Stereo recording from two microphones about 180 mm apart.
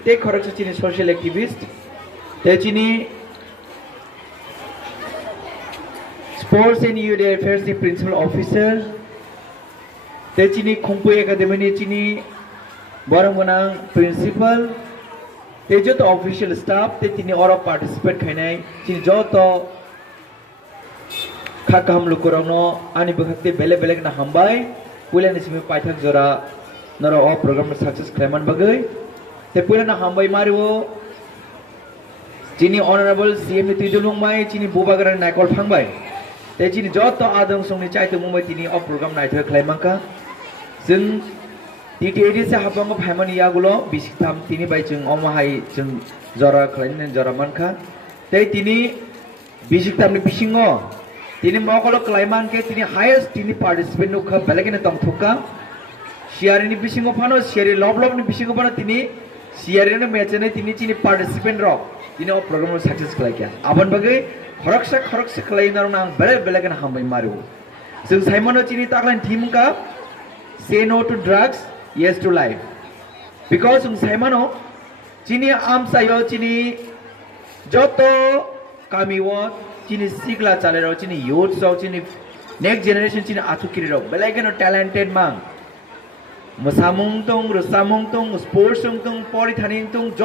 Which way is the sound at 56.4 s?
50° right (ahead or behind).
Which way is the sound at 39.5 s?
45° right (ahead or behind).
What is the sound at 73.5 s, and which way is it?
Speech, 50° right (ahead or behind).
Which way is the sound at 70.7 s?
50° right (ahead or behind).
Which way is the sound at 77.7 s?
50° right (ahead or behind).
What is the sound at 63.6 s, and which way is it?
A man's voice, 50° right (ahead or behind).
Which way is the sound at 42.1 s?
45° right (ahead or behind).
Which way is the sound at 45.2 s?
50° right (ahead or behind).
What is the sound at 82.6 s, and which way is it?
Speech, 50° right (ahead or behind).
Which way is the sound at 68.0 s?
50° right (ahead or behind).